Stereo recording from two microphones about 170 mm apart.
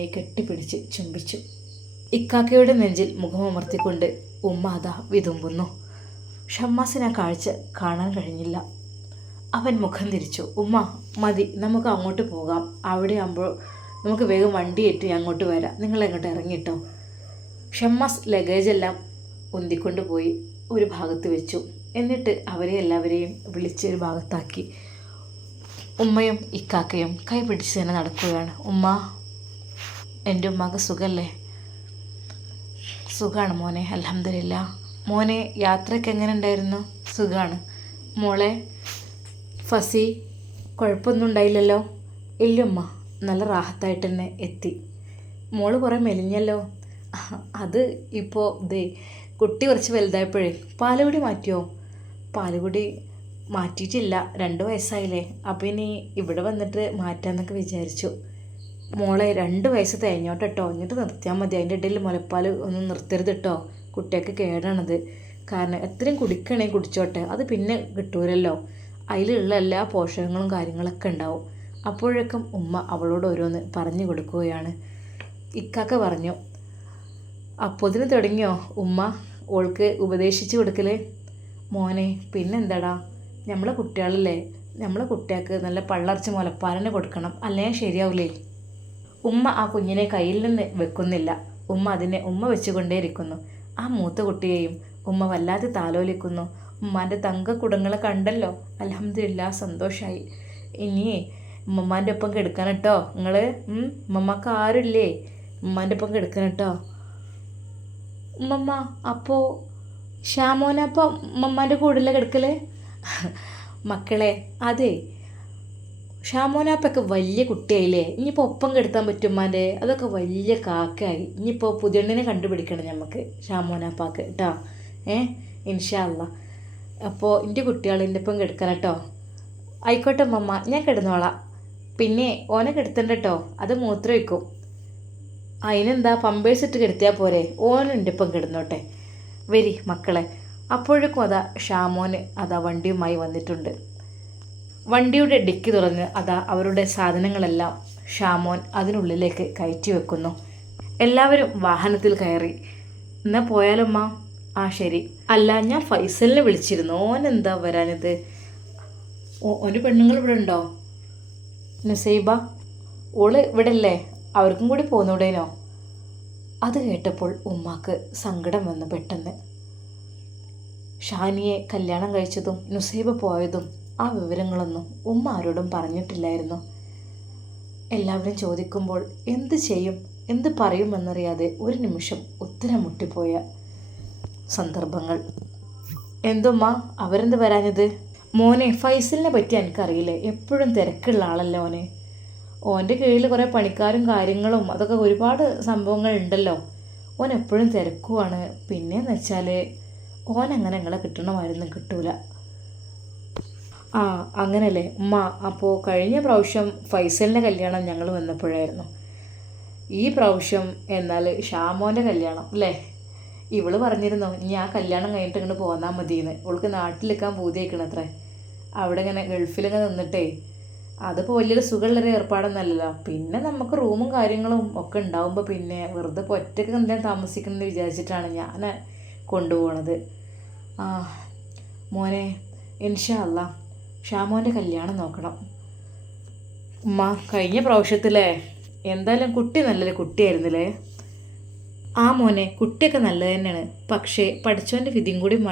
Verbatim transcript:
കെട്ടിപ്പിടിച്ച് ചുംബിച്ചു. ഇക്കാക്കയുടെ നെഞ്ചിൽ മുഖമമർത്തിക്കൊണ്ട് ഉമ്മ അതാ വിതുമ്പുന്നു. ഷമ്മാസിന് ആ കാഴ്ച കാണാൻ കഴിഞ്ഞില്ല. അവൻ മുഖം തിരിച്ചു. ഉമ്മ മതി, നമുക്ക് അങ്ങോട്ട് പോകാം. അവിടെ ആകുമ്പോൾ നമുക്ക് വേഗം വണ്ടിയേറ്റ് അങ്ങോട്ട് വരാം. നിങ്ങളെങ്ങോട്ട് ഇറങ്ങിട്ടോ. ഷമ്മാസ് ലഗേജെല്ലാം ഉന്തിക്കൊണ്ട് പോയി ഒരു ഭാഗത്ത് വെച്ചു. എന്നിട്ട് അവരെ എല്ലാവരെയും വിളിച്ചൊരു ഭാഗത്താക്കി. ഉമ്മയും ഇക്കാക്കയും കൈ പിടിച്ച് തന്നെ നടക്കുകയാണ്. ഉമ്മ, എൻ്റെ ഉമ്മക്ക് സുഖമല്ലേ? സുഖമാണ് മോനെ, അൽഹംദുലില്ലാ. മോനെ യാത്രയ്ക്ക് എങ്ങനെ ഉണ്ടായിരുന്നു? സുഖമാണ്. മോളെ ഫസി, കുഴപ്പമൊന്നും ഉണ്ടായില്ലല്ലോ? ഇല്ലമ്മ, നല്ല റാഹത്തായിട്ട് തന്നെ എത്തി. മോള് കുറേ മെലിഞ്ഞല്ലോ. അത് ഇപ്പോൾ ദേ കുട്ടി കുറച്ച് വലുതായപ്പോഴേ പാലുകുടി മാറ്റിയോ? പാലുകുടി മാറ്റിയിട്ടില്ല, രണ്ട് വയസ്സായില്ലേ. അപ്പോൾ ഇനി ഇവിടെ വന്നിട്ട് മാറ്റാമെന്നൊക്കെ വിചാരിച്ചു. മോളെ രണ്ട് വയസ്സ് തേഞ്ഞോട്ടെ കേട്ടോ, എന്നിട്ട് നിർത്തിയാൽ മതി. അതിൻ്റെ ഇടയിൽ മുലപ്പാൽ ഒന്നും നിർത്തരുത് കേട്ടോ, കുട്ടിയൊക്കെ കേടാണത്. കാരണം എത്രയും കുടിക്കണമെങ്കിൽ കുടിച്ചോട്ടെ, അത് പിന്നെ കിട്ടൂരല്ലോ. അതിലുള്ള എല്ലാ പോഷകങ്ങളും കാര്യങ്ങളൊക്കെ ഉണ്ടാവും. അപ്പോഴേക്കും ഉമ്മ അവളോട് ഓരോന്ന് പറഞ്ഞു കൊടുക്കുകയാണ്. ഇക്കാക്ക പറഞ്ഞു, അപ്പോതിന് തുടങ്ങിയോ ഉമ്മ ഓൾക്ക് ഉപദേശിച്ച് കൊടുക്കലേ? മോനെ പിന്നെന്താടാ, നമ്മളെ കുട്ടികളല്ലേ, നമ്മളെ കുട്ടികൾക്ക് നല്ല പള്ളർച്ച് മുലപ്പാലിനെ കൊടുക്കണം, അല്ലെങ്കിൽ ശരിയാവില്ലേ? ഉമ്മ ആ കുഞ്ഞിനെ കയ്യിൽ നിന്ന് വെക്കുന്നില്ല. ഉമ്മ അതിനെ ഉമ്മ വെച്ചുകൊണ്ടേയിരിക്കുന്നു. ആ മൂത്ത കുട്ടിയെയും ഉമ്മ വല്ലാതെ താലോലിക്കുന്നു. ഉമ്മാൻ്റെ തങ്ക കുടങ്ങളെ കണ്ടല്ലോ, അൽഹംദുലില്ലാ, സന്തോഷമായി. ഇനിയേ ഉമ്മമാൻ്റെ ഒപ്പം കിടക്കണം കേട്ടോ നിങ്ങൾ. ഉമ്മമ്മക്ക് ആരുമില്ലേ? ഉമ്മാൻ്റെ ഒപ്പം കിടക്കണം കേട്ടോ. ഉമ്മമ്മ അപ്പോൾ ഷാമോനപ്പോൾ ഉമ്മമാൻ്റെ കൂടെയല്ലേ കിടക്കലേ? മക്കളെ അതെ, ഷാമോനാപ്പൊക്കെ വലിയ കുട്ടിയായില്ലേ, ഇനിയിപ്പോൾ ഒപ്പം കെടുത്താൻ പറ്റും ഉമ്മാൻ്റെ? അതൊക്കെ വലിയ കാക്കയായി. ഇനിയിപ്പോൾ പുതിയണ്ണിനെ കണ്ടുപിടിക്കണം നമുക്ക് ഷാമോനാപ്പാക്ക് കേട്ടോ. ഏ ഇൻഷാ അല്ലാ. അപ്പോൾ എൻ്റെ കുട്ടികളെൻ്റെ ഒപ്പം കെടുക്കണം കേട്ടോ. ആയിക്കോട്ടെ ഉമ്മമ്മ, ഞാൻ കിടന്നോളാം. പിന്നെ ഓനെ കെടുത്തണ്ട കേട്ടോ, അത് മൂത്രം വയ്ക്കും. അതിനെന്താ, പമ്പേഴ്സ് ഇട്ട് കെടുത്തിയാൽ പോരെ? ഓനെൻ്റെ ഒപ്പം കിടന്നോട്ടെ. വരി മക്കളെ. അപ്പോഴേക്കും അതാ ഷാമോന് അതാ വണ്ടിയുമായി വന്നിട്ടുണ്ട്. വണ്ടിയുടെ ഡിക്കി തുറന്ന് അതാ അവരുടെ സാധനങ്ങളെല്ലാം ഷാമോൻ അതിനുള്ളിലേക്ക് കയറ്റി വെക്കുന്നു. എല്ലാവരും വാഹനത്തിൽ കയറി. എന്നാൽ പോയാലമ്മ? ആ ശരി. അല്ല, ഞാൻ ഫൈസലിനെ വിളിച്ചിരുന്നു, ഓനെന്താ വരാനിത്? ഒരു പെണ്ണുങ്ങൾ ഇവിടെ ഉണ്ടോ? നുസൈബ ഓള് ഇവിടെ അല്ലേ? അവർക്കും കൂടി പോന്നൂടേനോ? അത് കേട്ടപ്പോൾ ഉമ്മാക്ക് സങ്കടം വന്നു പെട്ടെന്ന്. ഷാനിയെ കല്യാണം കഴിച്ചതും നുസൈബ പോയതും ആ വിവരങ്ങളൊന്നും ഉമ്മ ആരോടും പറഞ്ഞിട്ടില്ലായിരുന്നു. എല്ലാവരും ചോദിക്കുമ്പോൾ എന്ത് ചെയ്യും എന്ത് പറയുമെന്നറിയാതെ ഒരു നിമിഷം ഉത്തരം മുട്ടിപ്പോയ സന്ദർഭങ്ങൾ. എന്തുമ്മ അവരെന്ത് വരാഞ്ഞത്? മോനെ ഫൈസലിനെ പറ്റി എനിക്കറിയില്ലേ, എപ്പോഴും തിരക്കുള്ള ആളല്ലേ ഓനെ. ഓൻ്റെ കീഴിൽ കുറേ പണിക്കാരും കാര്യങ്ങളും അതൊക്കെ ഒരുപാട് സംഭവങ്ങൾ ഉണ്ടല്ലോ. ഓൻ എപ്പോഴും തിരക്കുവാണ്. പിന്നെയെന്ന് വെച്ചാൽ ഓനങ്ങനെ ഞങ്ങളെ കിട്ടണമായിരുന്നു കിട്ടൂല. ആ അങ്ങനല്ലേ ഉമ്മ. അപ്പോൾ കഴിഞ്ഞ പ്രാവശ്യം ഫൈസലിൻ്റെ കല്യാണം ഞങ്ങൾ വന്നപ്പോഴായിരുന്നു. ഈ പ്രാവശ്യം എന്നാൽ ഷാമോൻ്റെ കല്യാണം അല്ലേ? ഇവള് പറഞ്ഞിരുന്നു ഞാൻ കല്യാണം കഴിഞ്ഞിട്ട് ഇങ്ങനെ പോന്നാൽ മതിയെന്ന്. ഇവൾക്ക് നാട്ടിലെക്കാൻ പൂതിയേക്കണത്രേ. അവിടെ ഇങ്ങനെ ഗൾഫിലിങ്ങനെ നിന്നിട്ടേ അതിപ്പോൾ വലിയൊരു സുഖമുള്ളൊരു ഏർപ്പാടൊന്നുമല്ലല്ലോ. പിന്നെ നമുക്ക് റൂമും കാര്യങ്ങളും ഒക്കെ ഉണ്ടാവുമ്പോൾ പിന്നെ വെറുതെ ഇപ്പോൾ ഒറ്റയ്ക്ക് എന്തെങ്കിലും താമസിക്കണമെന്ന് വിചാരിച്ചിട്ടാണ് ഞാൻ കൊണ്ടുപോകണത്. ആ മോനെ ഇൻഷാ അല്ലാ ഷാമോൻ്റെ കല്യാണം നോക്കണം. ഉമ്മ കഴിഞ്ഞ പ്രാവശ്യത്തിലേ എന്തായാലും കുട്ടി നല്ലൊരു കുട്ടിയായിരുന്നില്ലേ? ആ മോനെ കുട്ടിയൊക്കെ നല്ലത് തന്നെയാണ്. പക്ഷേ പഠിച്ചവൻ്റെ വിധിയും കൂടി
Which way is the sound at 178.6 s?
5° right (ahead or behind).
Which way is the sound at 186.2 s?
10° right (ahead or behind).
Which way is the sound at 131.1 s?
5° left (ahead or behind).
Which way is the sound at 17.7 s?
10° right (ahead or behind).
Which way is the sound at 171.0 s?
5° right (ahead or behind).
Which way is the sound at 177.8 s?
10° right (ahead or behind).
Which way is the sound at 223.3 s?
15° right (ahead or behind).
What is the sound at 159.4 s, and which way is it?
Speech, 40° right (ahead or behind).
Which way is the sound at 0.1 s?
20° right (ahead or behind).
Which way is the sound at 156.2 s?
10° right (ahead or behind).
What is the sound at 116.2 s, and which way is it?
A woman's voice, 5° right (ahead or behind).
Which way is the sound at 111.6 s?
15° right (ahead or behind).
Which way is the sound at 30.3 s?
Centre (ahead or behind).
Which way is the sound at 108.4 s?
10° right (ahead or behind).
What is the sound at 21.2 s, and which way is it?
Speech, 10° right (ahead or behind).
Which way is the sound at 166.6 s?
5° right (ahead or behind).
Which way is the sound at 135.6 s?
10° right (ahead or behind).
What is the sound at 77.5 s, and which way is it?
A woman's voice, 10° right (ahead or behind).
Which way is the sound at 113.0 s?
5° right (ahead or behind).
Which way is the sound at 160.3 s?
20° right (ahead or behind).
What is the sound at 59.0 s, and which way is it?
A woman's voice, 5° right (ahead or behind).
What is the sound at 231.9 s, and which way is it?
A woman's voice, 10° right (ahead or behind).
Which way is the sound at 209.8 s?
15° right (ahead or behind).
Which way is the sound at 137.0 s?
15° left (ahead or behind).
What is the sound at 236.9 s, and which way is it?
A woman's voice, 5° right (ahead or behind).